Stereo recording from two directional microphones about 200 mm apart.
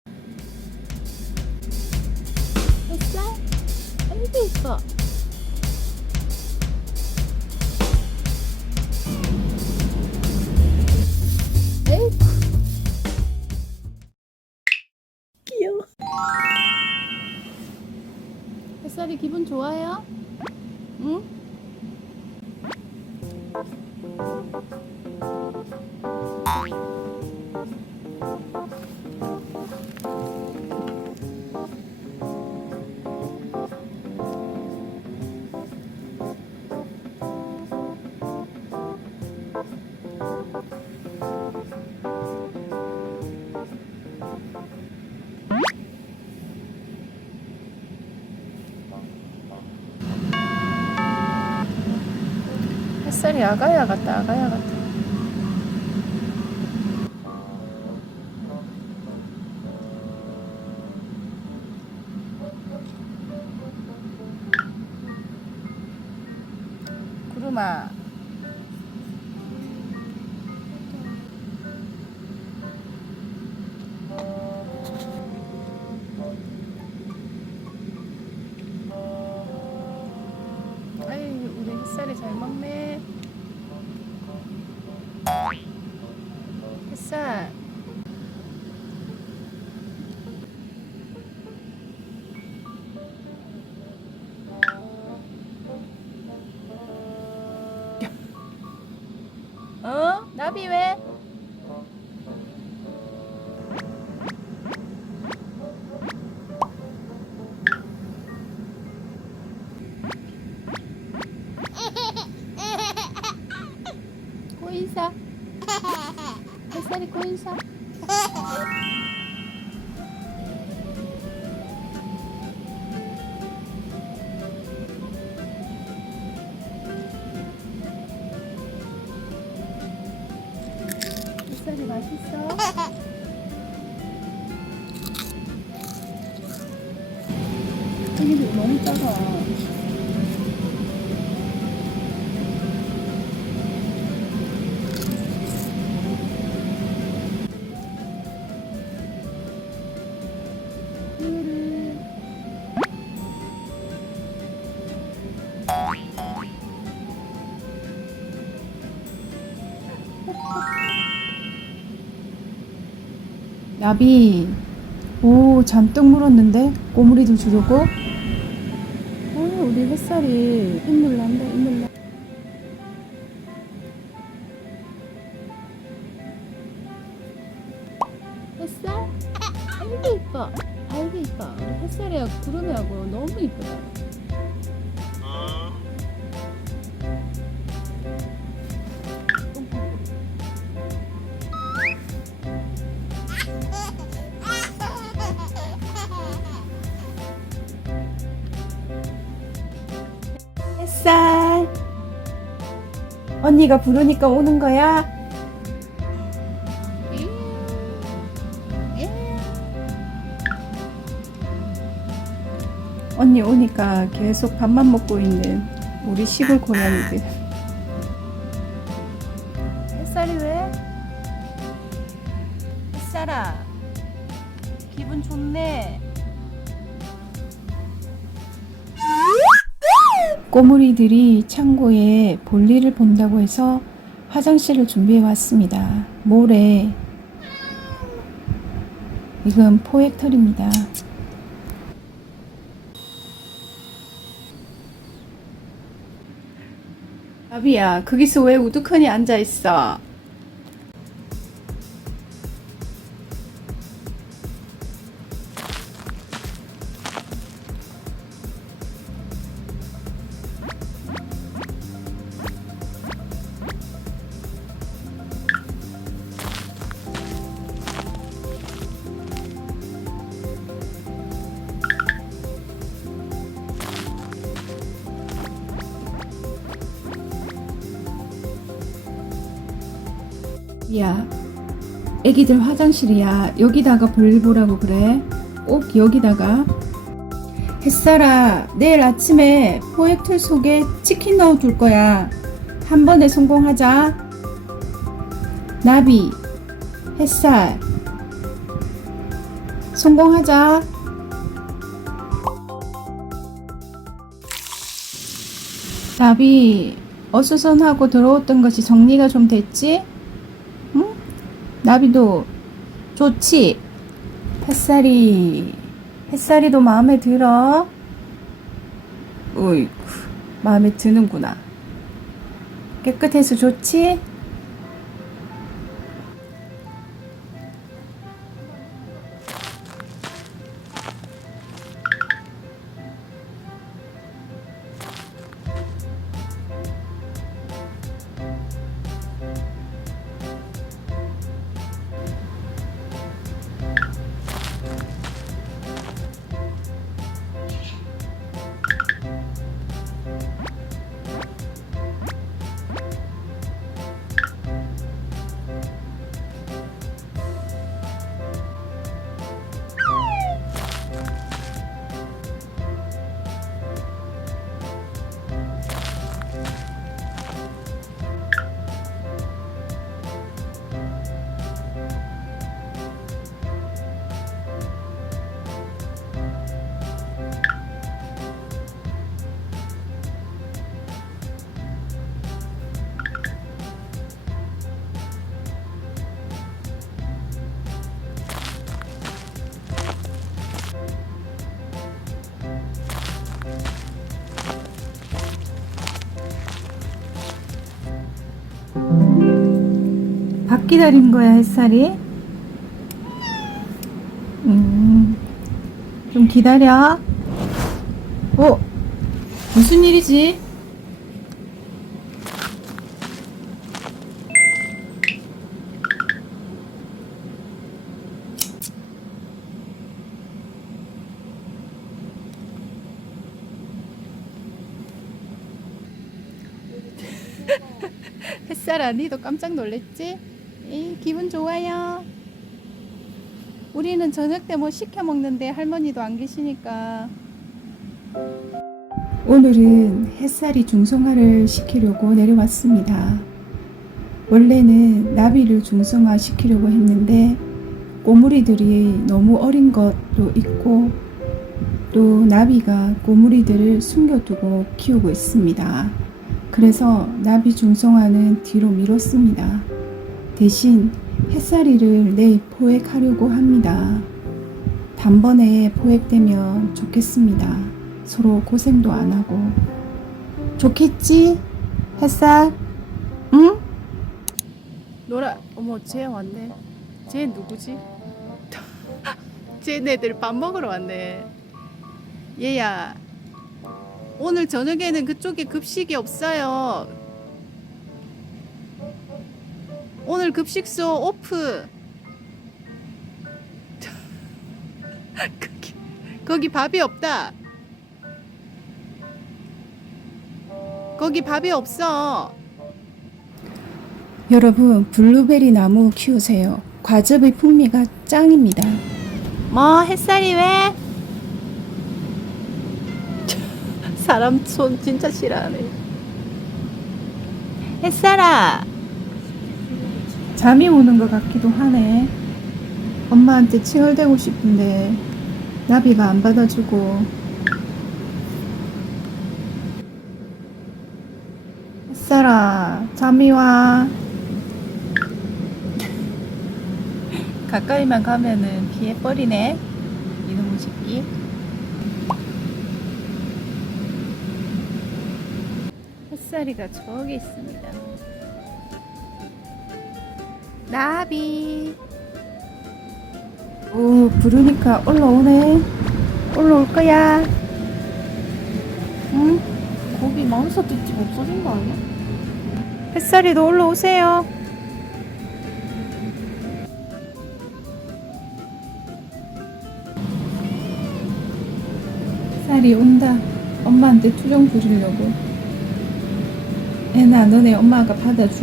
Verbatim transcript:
What's that? What is this for? 귀여워. 햇살이 기분 좋아요? 응? 햇살이 아가야 같다, 아가야 같다. 구름아. 아이, 우리 햇살이 잘 먹네. 햇살. 어? 나비 왜? 고인사. 햇살이 고인사. 햇살이 맛있어? 여기도 너무 작아. 나비. 오, 잔뜩 물었는데 꼬물이 좀 주려고. 아, 우리 햇살이 인물 난다, 인물 나. 햇살? 아이고 이뻐, 아이고 이뻐. 우리 햇살이하고 구름이하고 너무 이쁘다. 햇살, 언니가 부르니까 오는 거야? 언니 오니까 계속 밥만 먹고 있는 우리 시골 고양이들. 햇살이 왜? 햇살아, 기분 좋네. 꼬물이들이 창고에 볼일을 본다고 해서 화장실을 준비해 왔습니다. 모래. 이건 포획털입니다. 나비야, 거기서 왜 우두커니 앉아있어? 야, 애기들 화장실이야. 여기다가 볼일 보라고 그래. 꼭 여기다가. 햇살아, 내일 아침에 포획틀 속에 치킨 넣어줄 거야. 한 번에 성공하자. 나비, 햇살, 성공하자. 나비 어수선하고 더러웠던 것이 정리가 좀 됐지? 응? 나비도 좋지? 햇살이 햇살이도 마음에 들어? 어이구, 마음에 드는구나. 깨끗해서 좋지? 밥 기다린 거야, 햇살이? 음, 좀 기다려. 어? 무슨 일이지? 햇살 아니도 깜짝 놀랬지? 에이, 기분 좋아요. 우리는 저녁 때 뭐 시켜 먹는데 할머니도 안 계시니까. 오늘은 햇살이 중성화를 시키려고 내려왔습니다. 원래는 나비를 중성화 시키려고 했는데 꼬물이들이 너무 어린 것도 있고 또 나비가 꼬물이들을 숨겨두고 키우고 있습니다. 그래서 나비 중성화는 뒤로 미뤘습니다. 대신 햇살이를 내일 포획하려고 합니다. 단번에 포획되면 좋겠습니다. 서로 고생도 안 하고. 좋겠지? 햇살? 응? 노라, 어머, 쟤 왔네. 쟤 누구지? 쟤네들 밥 먹으러 왔네. 얘야, 오늘 저녁에는 그쪽에 급식이 없어요. 오늘 급식소 오프. 거기, 거기 밥이 없다. 거기 밥이 없어. 여러분, 블루베리 나무 키우세요. 과즙의 풍미가 짱입니다. 뭐, 햇살이 왜? 사람 손 진짜 싫어하네. 햇살아, 잠이 오는 것 같기도 하네. 엄마한테 칭얼대고 싶은데 나비가 안 받아주고. 햇살아, 잠이 와. 가까이만 가면은 피해버리네, 이놈의 새끼. 햇살이가 저기 있습니다. 나비. 오, 부르니까 올라오네. 올라올 거야. 응? 거기 맘사 뒷집 없어진 거 아니야? 햇살이도 올라오세요. 햇살이 온다. 엄마한테 투정 부리려고. 애나, 너네 엄마가 받아줄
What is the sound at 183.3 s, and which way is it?
Speech, centre (ahead or behind).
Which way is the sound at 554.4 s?
15° right (ahead or behind).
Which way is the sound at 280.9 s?
25° right (ahead or behind).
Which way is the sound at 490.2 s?
Centre (ahead or behind).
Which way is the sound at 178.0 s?
Centre (ahead or behind).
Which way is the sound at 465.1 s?
25° right (ahead or behind).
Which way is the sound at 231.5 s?
25° right (ahead or behind).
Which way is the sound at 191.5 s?
Centre (ahead or behind).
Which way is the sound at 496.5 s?
5° right (ahead or behind).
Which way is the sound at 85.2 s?
Centre (ahead or behind).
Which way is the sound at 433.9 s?
Centre (ahead or behind).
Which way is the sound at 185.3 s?
Centre (ahead or behind).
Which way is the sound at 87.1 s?
Centre (ahead or behind).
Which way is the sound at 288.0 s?
25° right (ahead or behind).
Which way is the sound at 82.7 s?
5° right (ahead or behind).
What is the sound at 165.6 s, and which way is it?
A woman's voice, 20° right (ahead or behind).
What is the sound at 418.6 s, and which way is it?
Scissors, centre (ahead or behind).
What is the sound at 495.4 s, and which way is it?
Music, centre (ahead or behind).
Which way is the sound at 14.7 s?
Centre (ahead or behind).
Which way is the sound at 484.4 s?
Centre (ahead or behind).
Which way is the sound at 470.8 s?
20° right (ahead or behind).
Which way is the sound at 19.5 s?
Centre (ahead or behind).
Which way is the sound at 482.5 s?
Centre (ahead or behind).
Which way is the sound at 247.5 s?
5° right (ahead or behind).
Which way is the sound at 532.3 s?
20° right (ahead or behind).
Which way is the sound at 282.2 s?
25° right (ahead or behind).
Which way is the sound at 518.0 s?
Centre (ahead or behind).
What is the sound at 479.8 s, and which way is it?
Speech, centre (ahead or behind).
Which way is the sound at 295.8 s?
25° right (ahead or behind).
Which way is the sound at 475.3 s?
Centre (ahead or behind).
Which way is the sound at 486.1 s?
Centre (ahead or behind).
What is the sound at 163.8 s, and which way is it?
A woman's voice, 25° right (ahead or behind).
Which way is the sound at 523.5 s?
20° right (ahead or behind).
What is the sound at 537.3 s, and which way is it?
Speech, 5° right (ahead or behind).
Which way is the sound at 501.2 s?
Centre (ahead or behind).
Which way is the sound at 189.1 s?
Centre (ahead or behind).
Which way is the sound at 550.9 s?
Centre (ahead or behind).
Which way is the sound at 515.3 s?
15° left (ahead or behind).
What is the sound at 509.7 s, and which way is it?
Speech, centre (ahead or behind).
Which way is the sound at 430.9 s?
Centre (ahead or behind).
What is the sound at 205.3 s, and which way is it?
Music, centre (ahead or behind).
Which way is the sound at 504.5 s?
45° right (ahead or behind).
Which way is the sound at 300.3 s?
20° right (ahead or behind).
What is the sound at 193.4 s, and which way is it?
Music, centre (ahead or behind).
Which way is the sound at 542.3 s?
Centre (ahead or behind).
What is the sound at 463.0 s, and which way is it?
A woman's voice, 30° right (ahead or behind).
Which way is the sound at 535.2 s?
Centre (ahead or behind).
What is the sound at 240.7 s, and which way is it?
A woman's voice, centre (ahead or behind).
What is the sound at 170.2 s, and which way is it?
A woman's voice, 10° right (ahead or behind).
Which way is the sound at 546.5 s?
5° right (ahead or behind).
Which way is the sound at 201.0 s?
15° right (ahead or behind).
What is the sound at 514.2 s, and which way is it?
Speech, centre (ahead or behind).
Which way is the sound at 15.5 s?
5° left (ahead or behind).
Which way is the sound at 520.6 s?
10° right (ahead or behind).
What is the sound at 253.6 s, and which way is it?
Music, centre (ahead or behind).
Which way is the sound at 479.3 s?
5° left (ahead or behind).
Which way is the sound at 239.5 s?
25° right (ahead or behind).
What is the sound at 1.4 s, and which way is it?
Music, centre (ahead or behind).